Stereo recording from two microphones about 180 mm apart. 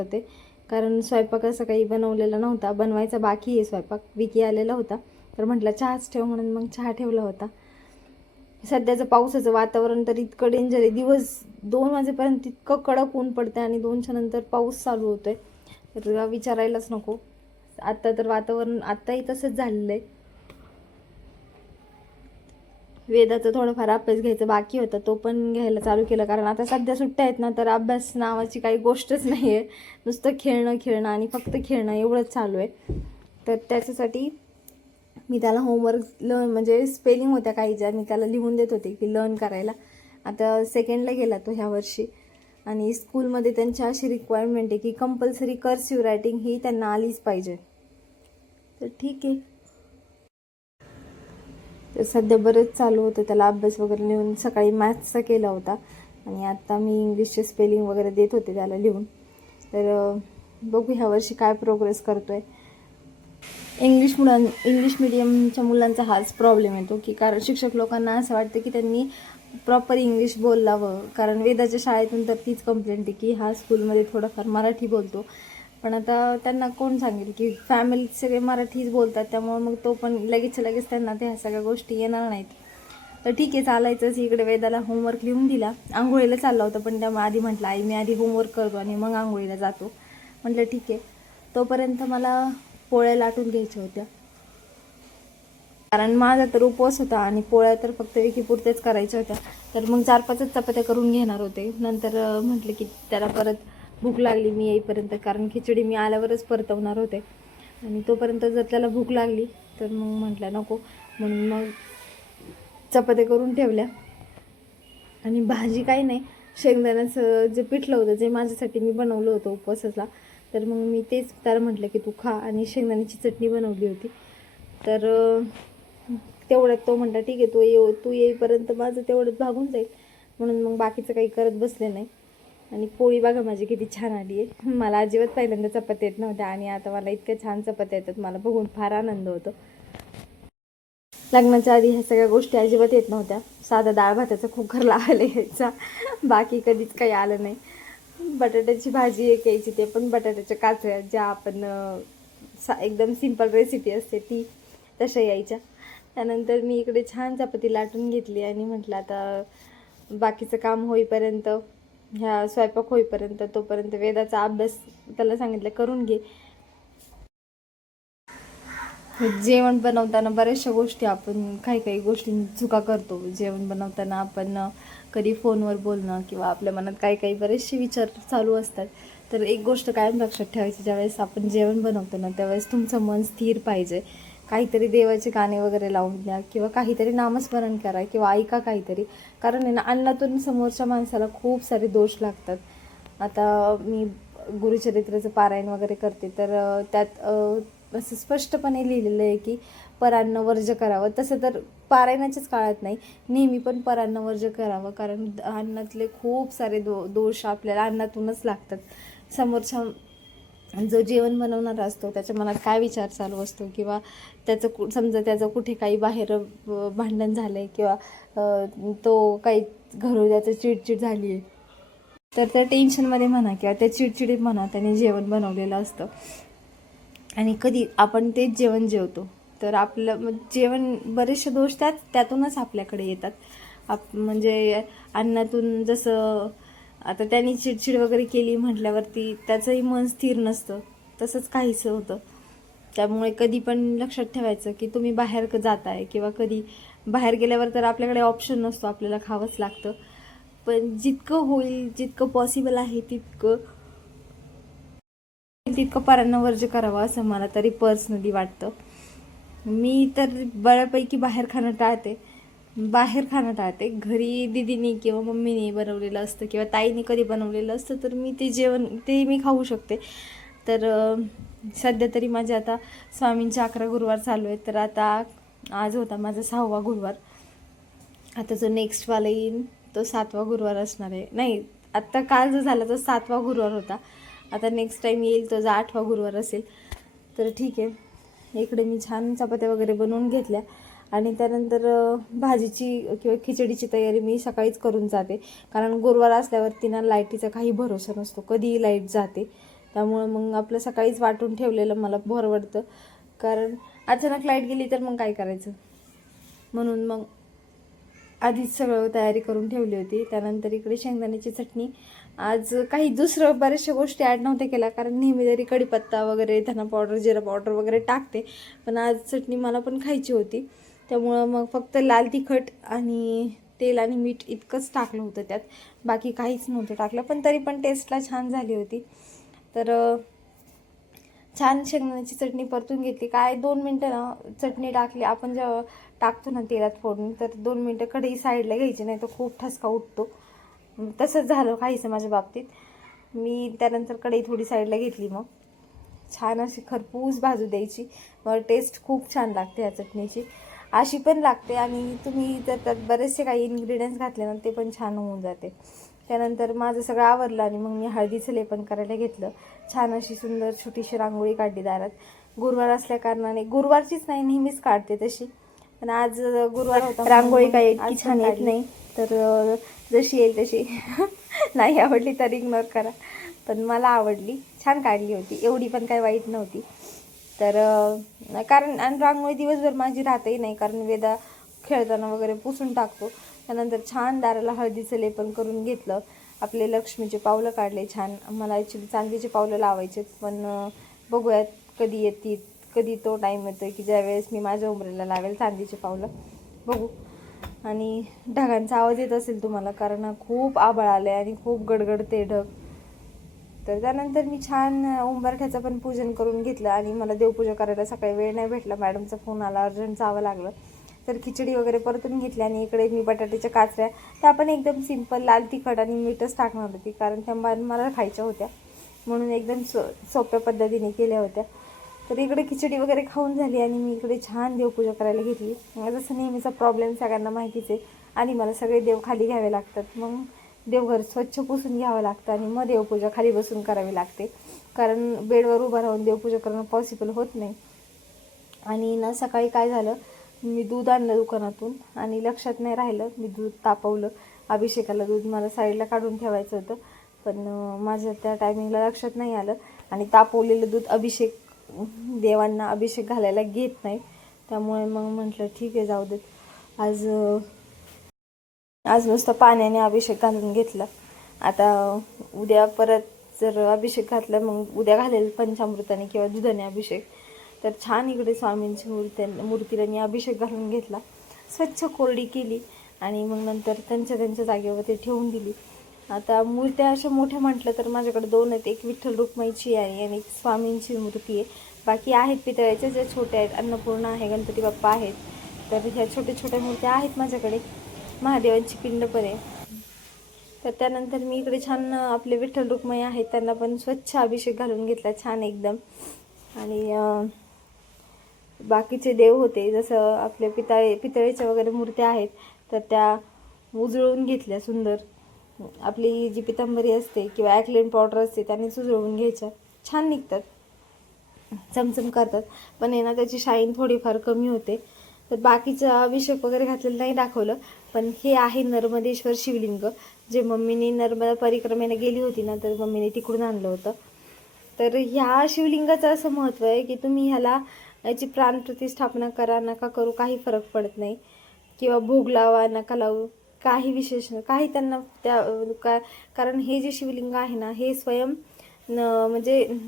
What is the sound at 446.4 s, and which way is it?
A woman's voice, 5° left (ahead or behind).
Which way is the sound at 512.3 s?
20° left (ahead or behind).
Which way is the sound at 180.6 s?
5° right (ahead or behind).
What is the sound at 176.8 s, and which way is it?
A woman's voice, centre (ahead or behind).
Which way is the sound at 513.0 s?
5° left (ahead or behind).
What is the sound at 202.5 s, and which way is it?
A woman's voice, centre (ahead or behind).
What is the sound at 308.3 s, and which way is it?
A woman's voice, 5° left (ahead or behind).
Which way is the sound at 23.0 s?
Centre (ahead or behind).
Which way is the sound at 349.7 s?
10° left (ahead or behind).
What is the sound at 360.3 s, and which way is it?
A woman's voice, 10° right (ahead or behind).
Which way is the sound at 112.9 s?
Centre (ahead or behind).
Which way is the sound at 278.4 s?
5° right (ahead or behind).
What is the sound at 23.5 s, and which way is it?
A woman's voice, centre (ahead or behind).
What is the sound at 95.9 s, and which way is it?
A woman's voice, 15° left (ahead or behind).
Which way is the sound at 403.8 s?
5° left (ahead or behind).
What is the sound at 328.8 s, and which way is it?
A woman's voice, 5° left (ahead or behind).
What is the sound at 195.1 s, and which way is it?
A woman's voice, centre (ahead or behind).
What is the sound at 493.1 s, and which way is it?
Speech, 10° left (ahead or behind).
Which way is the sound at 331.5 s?
5° left (ahead or behind).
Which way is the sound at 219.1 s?
5° right (ahead or behind).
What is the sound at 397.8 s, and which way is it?
A woman's voice, 5° left (ahead or behind).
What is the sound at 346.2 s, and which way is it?
A woman's voice, 5° right (ahead or behind).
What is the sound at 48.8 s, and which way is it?
A woman's voice, 10° left (ahead or behind).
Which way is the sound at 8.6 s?
5° left (ahead or behind).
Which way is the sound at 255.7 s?
10° left (ahead or behind).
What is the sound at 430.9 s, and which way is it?
A woman's voice, 5° left (ahead or behind).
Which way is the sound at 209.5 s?
10° right (ahead or behind).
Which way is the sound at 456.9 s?
20° left (ahead or behind).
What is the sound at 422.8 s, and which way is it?
A woman's voice, 10° left (ahead or behind).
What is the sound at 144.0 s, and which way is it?
A woman's voice, 20° left (ahead or behind).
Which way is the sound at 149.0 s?
15° left (ahead or behind).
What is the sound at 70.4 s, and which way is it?
A woman's voice, 20° left (ahead or behind).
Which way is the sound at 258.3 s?
10° left (ahead or behind).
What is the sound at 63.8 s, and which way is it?
A woman's voice, 25° left (ahead or behind).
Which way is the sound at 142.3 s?
20° left (ahead or behind).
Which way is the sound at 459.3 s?
10° left (ahead or behind).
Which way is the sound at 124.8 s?
Centre (ahead or behind).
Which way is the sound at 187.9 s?
15° right (ahead or behind).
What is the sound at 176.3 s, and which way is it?
A woman's voice, 20° left (ahead or behind).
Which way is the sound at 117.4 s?
10° right (ahead or behind).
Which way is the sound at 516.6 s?
15° left (ahead or behind).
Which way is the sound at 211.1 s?
10° right (ahead or behind).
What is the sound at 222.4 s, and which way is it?
Speech, 25° left (ahead or behind).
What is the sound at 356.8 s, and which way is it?
A woman's voice, centre (ahead or behind).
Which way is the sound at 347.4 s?
10° right (ahead or behind).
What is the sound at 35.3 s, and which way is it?
A woman's voice, 15° left (ahead or behind).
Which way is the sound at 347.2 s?
5° left (ahead or behind).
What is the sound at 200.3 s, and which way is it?
A woman's voice, 20° right (ahead or behind).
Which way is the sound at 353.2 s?
10° right (ahead or behind).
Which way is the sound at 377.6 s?
Centre (ahead or behind).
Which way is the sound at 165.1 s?
5° left (ahead or behind).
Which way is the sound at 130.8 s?
Centre (ahead or behind).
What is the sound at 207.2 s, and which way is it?
A woman's voice, 5° right (ahead or behind).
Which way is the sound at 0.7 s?
Centre (ahead or behind).